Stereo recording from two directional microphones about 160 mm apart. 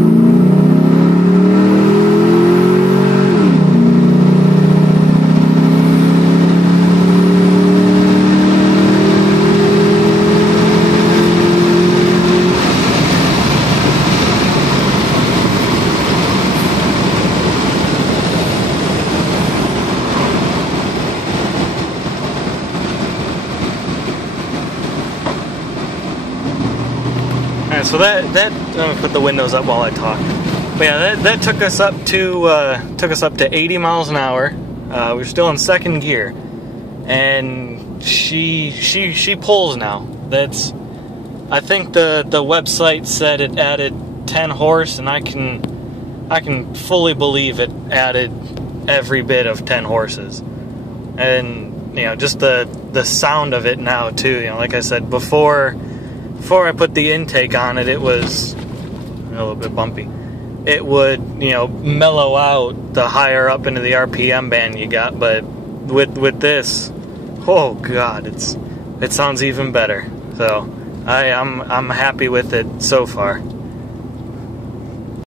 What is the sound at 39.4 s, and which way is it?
Speech, 30° right (ahead or behind).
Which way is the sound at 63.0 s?
20° right (ahead or behind).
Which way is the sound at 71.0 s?
15° right (ahead or behind).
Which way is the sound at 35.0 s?
15° right (ahead or behind).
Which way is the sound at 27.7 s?
10° right (ahead or behind).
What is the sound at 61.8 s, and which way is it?
Speech, 30° right (ahead or behind).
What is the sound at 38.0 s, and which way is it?
Speech, 25° right (ahead or behind).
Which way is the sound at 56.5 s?
15° right (ahead or behind).